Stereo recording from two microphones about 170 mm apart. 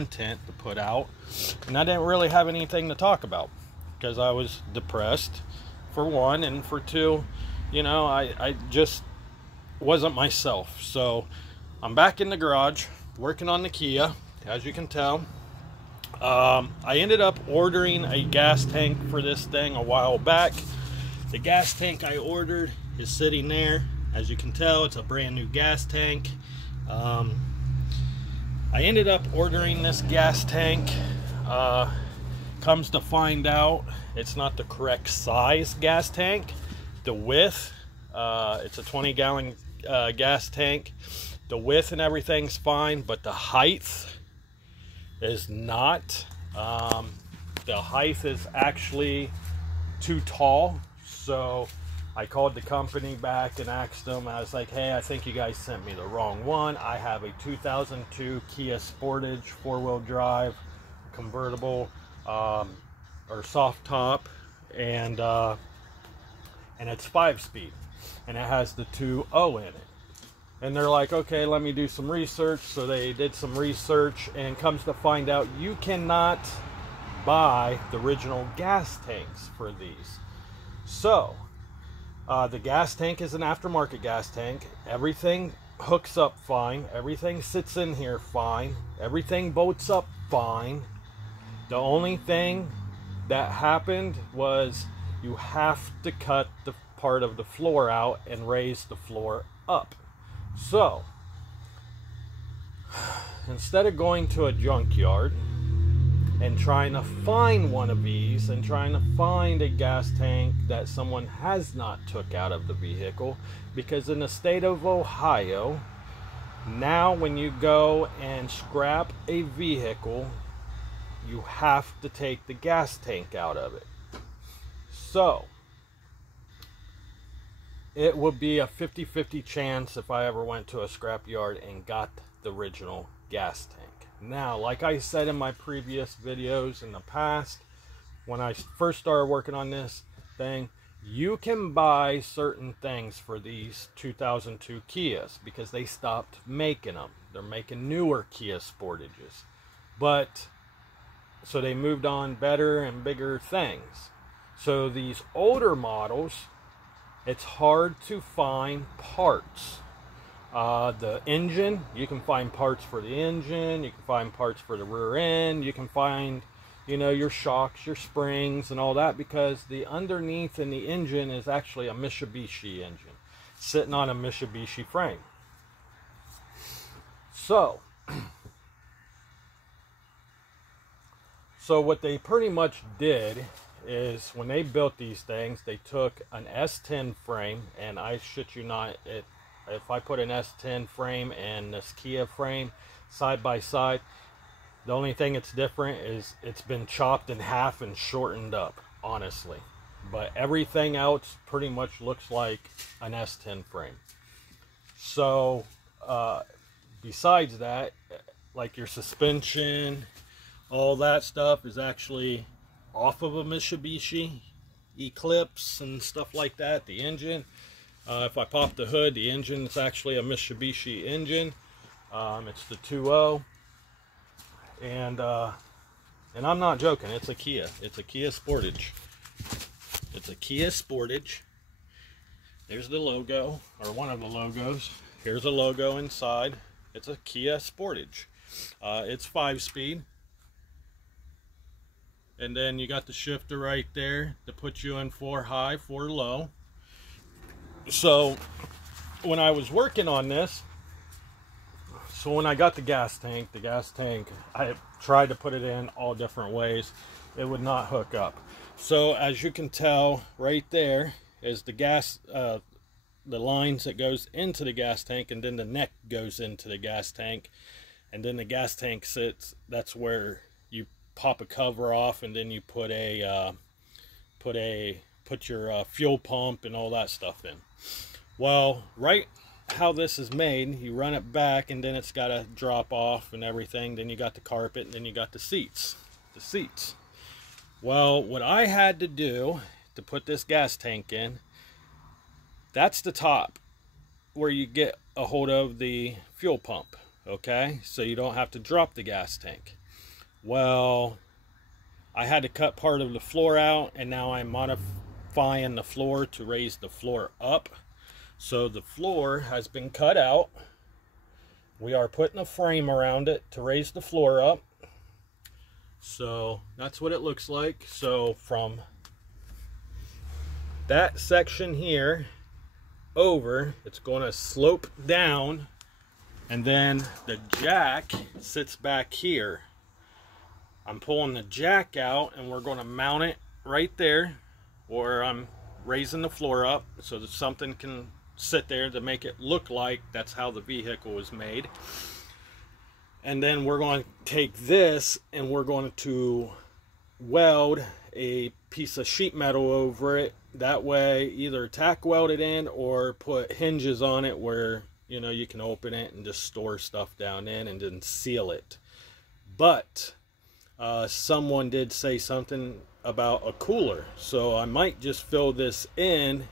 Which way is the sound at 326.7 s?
25° left (ahead or behind).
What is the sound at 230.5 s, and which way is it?
Speech, 60° left (ahead or behind).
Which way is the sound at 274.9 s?
55° left (ahead or behind).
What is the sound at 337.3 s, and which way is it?
Speech, 5° right (ahead or behind).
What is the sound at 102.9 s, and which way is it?
Speech, 10° left (ahead or behind).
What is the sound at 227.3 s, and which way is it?
Speech, 50° left (ahead or behind).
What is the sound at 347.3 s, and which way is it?
Speech, 20° left (ahead or behind).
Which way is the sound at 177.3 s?
10° left (ahead or behind).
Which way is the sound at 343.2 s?
20° left (ahead or behind).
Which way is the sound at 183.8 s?
5° left (ahead or behind).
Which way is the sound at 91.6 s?
5° left (ahead or behind).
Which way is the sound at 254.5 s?
10° left (ahead or behind).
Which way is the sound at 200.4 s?
10° left (ahead or behind).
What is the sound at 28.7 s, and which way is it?
Speech, 40° left (ahead or behind).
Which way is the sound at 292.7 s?
35° left (ahead or behind).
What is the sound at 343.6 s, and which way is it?
Speech, 25° left (ahead or behind).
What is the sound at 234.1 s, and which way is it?
Speech, 40° left (ahead or behind).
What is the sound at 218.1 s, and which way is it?
Speech, 40° left (ahead or behind).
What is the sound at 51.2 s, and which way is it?
Speech, 15° left (ahead or behind).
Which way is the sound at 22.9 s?
40° left (ahead or behind).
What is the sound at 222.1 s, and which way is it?
Speech, 20° left (ahead or behind).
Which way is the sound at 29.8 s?
15° left (ahead or behind).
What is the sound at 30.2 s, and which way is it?
Speech, centre (ahead or behind).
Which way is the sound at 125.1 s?
5° left (ahead or behind).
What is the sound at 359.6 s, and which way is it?
Speech, 25° left (ahead or behind).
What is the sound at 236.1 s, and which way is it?
Speech, 10° left (ahead or behind).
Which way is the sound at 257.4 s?
10° left (ahead or behind).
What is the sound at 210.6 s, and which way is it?
Speech, 35° left (ahead or behind).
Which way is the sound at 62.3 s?
5° right (ahead or behind).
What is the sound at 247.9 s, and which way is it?
Speech, 30° left (ahead or behind).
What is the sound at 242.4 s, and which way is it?
Speech, centre (ahead or behind).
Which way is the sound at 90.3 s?
Centre (ahead or behind).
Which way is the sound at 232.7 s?
75° left (ahead or behind).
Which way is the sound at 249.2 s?
40° left (ahead or behind).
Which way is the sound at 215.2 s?
30° left (ahead or behind).